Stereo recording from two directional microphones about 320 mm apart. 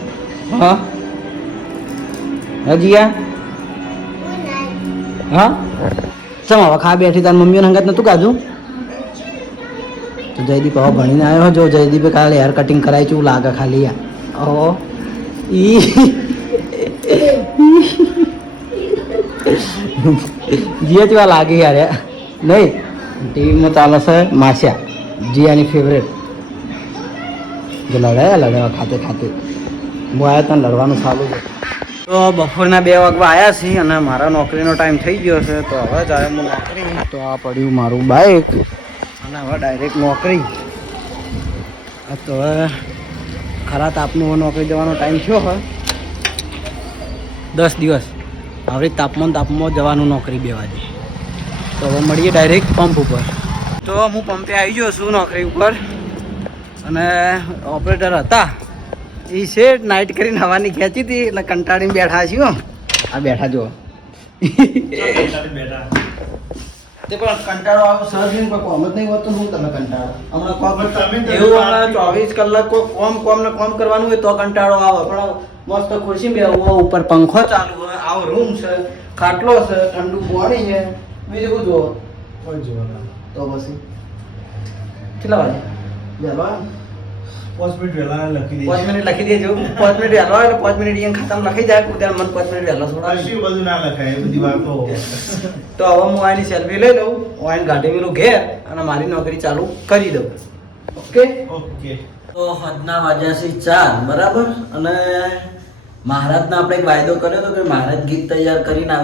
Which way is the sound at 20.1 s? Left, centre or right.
Centre.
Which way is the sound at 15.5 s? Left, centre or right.
Centre.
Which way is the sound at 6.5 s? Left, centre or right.
Centre.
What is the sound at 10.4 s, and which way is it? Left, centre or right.
A man's voice, centre.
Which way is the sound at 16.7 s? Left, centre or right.
Centre.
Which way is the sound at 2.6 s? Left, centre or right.
Centre.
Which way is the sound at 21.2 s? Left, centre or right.
Centre.